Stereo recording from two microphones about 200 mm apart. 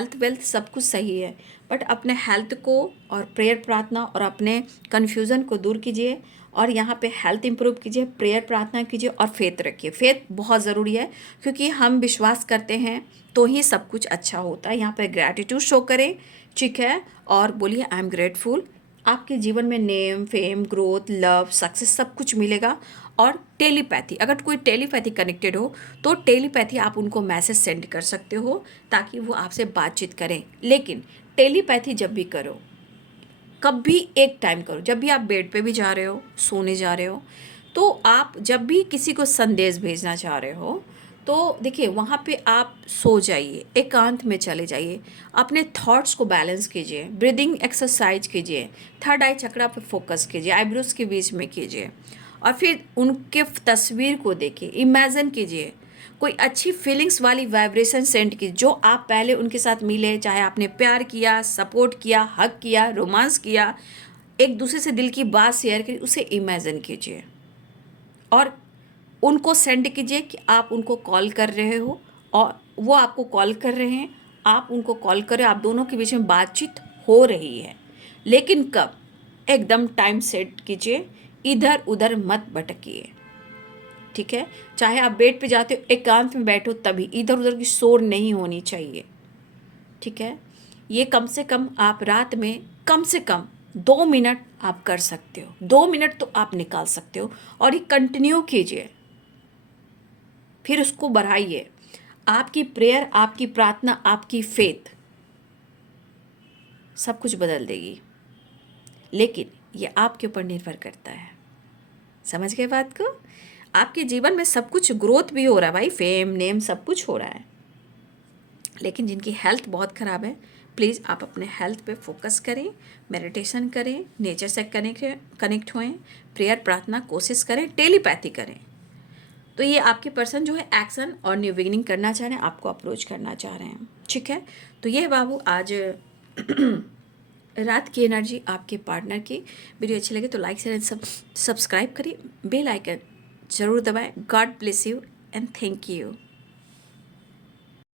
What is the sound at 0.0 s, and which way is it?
Speech, 50° right (ahead or behind).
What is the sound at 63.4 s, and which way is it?
A woman's voice, 50° right (ahead or behind).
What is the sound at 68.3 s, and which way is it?
A woman's voice, 40° right (ahead or behind).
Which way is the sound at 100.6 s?
40° right (ahead or behind).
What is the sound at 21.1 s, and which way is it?
Speech, 40° right (ahead or behind).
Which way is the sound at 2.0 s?
55° right (ahead or behind).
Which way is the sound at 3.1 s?
40° right (ahead or behind).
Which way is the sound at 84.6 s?
40° right (ahead or behind).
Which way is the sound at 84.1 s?
35° right (ahead or behind).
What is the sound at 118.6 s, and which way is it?
A woman's voice, 55° right (ahead or behind).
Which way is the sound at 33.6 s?
55° right (ahead or behind).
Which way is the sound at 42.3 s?
45° right (ahead or behind).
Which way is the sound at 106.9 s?
40° right (ahead or behind).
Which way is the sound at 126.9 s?
55° right (ahead or behind).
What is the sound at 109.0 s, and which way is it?
A woman's voice, 35° right (ahead or behind).